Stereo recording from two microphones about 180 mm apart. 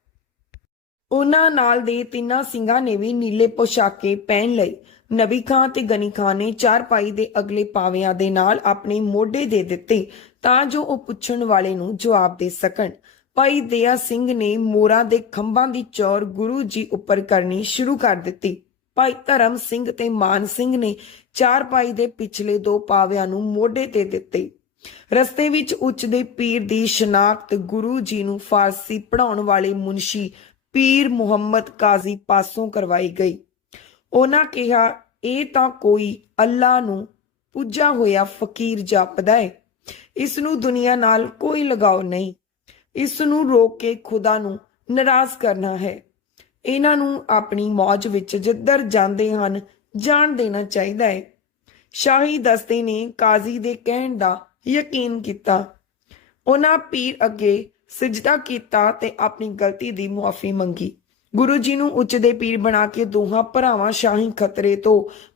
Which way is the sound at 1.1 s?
35° left (ahead or behind).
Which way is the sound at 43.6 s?
35° left (ahead or behind).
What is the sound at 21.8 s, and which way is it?
Speech, 35° left (ahead or behind).